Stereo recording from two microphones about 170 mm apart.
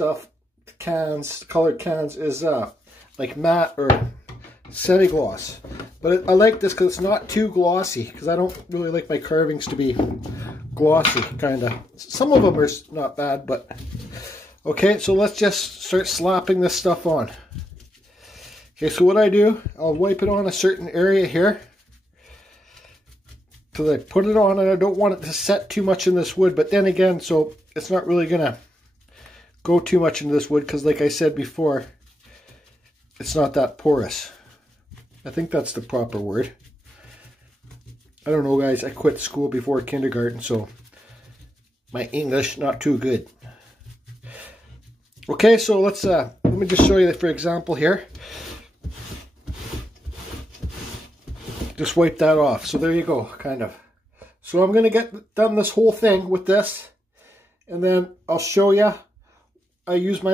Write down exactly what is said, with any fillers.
stuff, cans, colored cans, is uh, like matte or semi-gloss. But it, I like this because it's not too glossy, because I don't really like my carvings to be glossy, kind of. Some of them are not bad, but... Okay, so let's just start slapping this stuff on. Okay, so what I do, I'll wipe it on a certain area here. Because I put it on and I don't want it to set too much in this wood. But then again, so it's not really going to go too much into this wood, because like I said before, it's not that porous. I think that's the proper word. I don't know, guys. I quit school before kindergarten, so my English not too good. Okay, so let's uh, let me just show you that for example here. Just wipe that off. So there you go, kind of. So I'm going to get done this whole thing with this, and then I'll show you. I use my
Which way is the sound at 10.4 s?
15° left (ahead or behind).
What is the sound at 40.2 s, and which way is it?
Speech, 5° right (ahead or behind).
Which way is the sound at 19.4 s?
15° left (ahead or behind).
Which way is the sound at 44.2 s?
10° right (ahead or behind).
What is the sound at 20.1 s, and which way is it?
Speech, 10° left (ahead or behind).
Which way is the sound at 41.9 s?
5° right (ahead or behind).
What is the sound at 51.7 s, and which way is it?
Speech, 5° right (ahead or behind).